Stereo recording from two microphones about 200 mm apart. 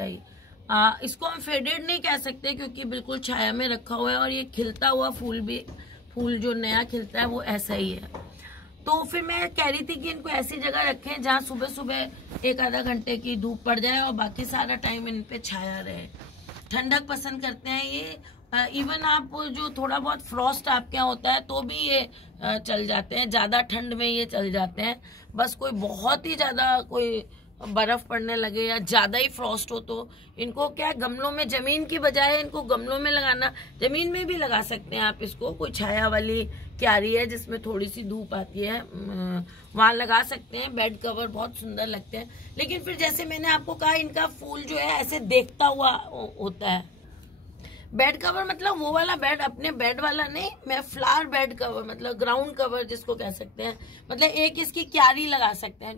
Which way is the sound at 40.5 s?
30° left (ahead or behind).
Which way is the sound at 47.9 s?
15° left (ahead or behind).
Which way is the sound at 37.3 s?
15° left (ahead or behind).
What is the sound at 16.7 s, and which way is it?
A woman's voice, 30° left (ahead or behind).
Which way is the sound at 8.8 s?
15° right (ahead or behind).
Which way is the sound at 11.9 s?
40° left (ahead or behind).